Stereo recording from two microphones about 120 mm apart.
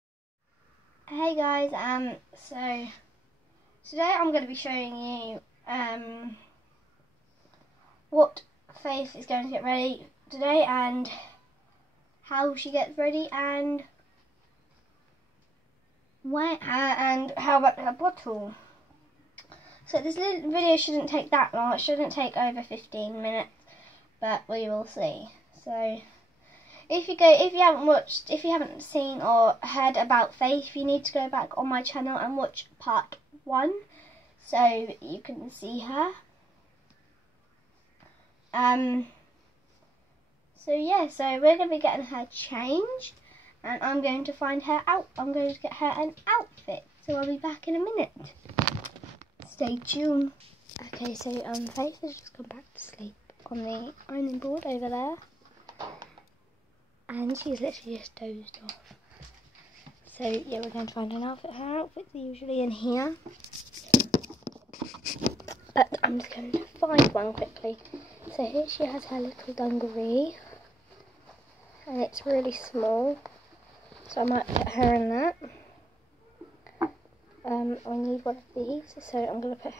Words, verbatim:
Hey guys, um, so today I'm going to be showing you um, what Faith is going to get ready today and how she gets ready and when, uh, and how about her bottle. So this little video shouldn't take that long, it shouldn't take over fifteen minutes, but we will see. So if you go, if you haven't watched, if you haven't seen or heard about Faith, you need to go back on my channel and watch part one, so you can see her. Um. So yeah, so we're going to be getting her changed, and I'm going to find her out. I'm going to get her an outfit. So I'll be back in a minute. Stay tuned. Okay, so um, Faith has just gone back to sleep on the ironing board over there. And she's literally just dozed off. So yeah, we're going to find an outfit. Her outfits are usually in here. But I'm just going to find one quickly. So here she has her little dungaree. And it's really small. So I might put her in that. Um, I need one of these. So I'm going to put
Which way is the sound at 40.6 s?
20° left (ahead or behind).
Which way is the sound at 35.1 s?
15° left (ahead or behind).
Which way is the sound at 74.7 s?
25° left (ahead or behind).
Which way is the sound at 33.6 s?
15° left (ahead or behind).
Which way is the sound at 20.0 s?
10° left (ahead or behind).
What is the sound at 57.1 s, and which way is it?
A woman's voice, 20° right (ahead or behind).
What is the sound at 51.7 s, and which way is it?
A woman's voice, 25° left (ahead or behind).